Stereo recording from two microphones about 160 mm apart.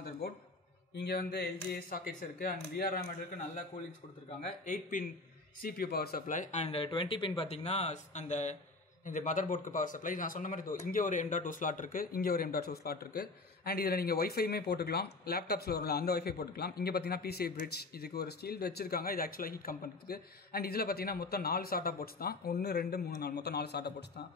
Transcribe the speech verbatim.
motherboard. இங்க வந்து L G sockets இருக்கு and V R RAM இருக்கு நல்ல கூலிங்ஸ் கொடுத்திருக்காங்க. eight pin C P U power supply and twenty pin பாத்தீங்கன்னா அந்த இந்த motherboard க்கு power supply நான் சொன்ன மாதிரி இங்க ஒரு M dot two slot இருக்கு இங்க ஒரு M dot two slot இருக்கு and இதுல நீங்க Wi-Fi மே போட்டுக்கலாம் லேப்டாப்ஸ்ல வரல அந்த Wi-Fi போட்டுக்கலாம் இங்க பாத்தீங்கன்னா P C I bridge இதுக்கு ஒரு ஸ்டீல் வெச்சிருக்காங்க இது एक्चुअली ஹீட் கம் பண்றதுக்கு and இதுல பாத்தீங்கன்னா மொத்தம் four SATA ports தான் one two three four நாலு மொத்தம் four SATA ports தான்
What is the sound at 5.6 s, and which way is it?
A man's voice, 65° left (ahead or behind).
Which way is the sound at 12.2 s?
70° left (ahead or behind).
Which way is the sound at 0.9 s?
80° left.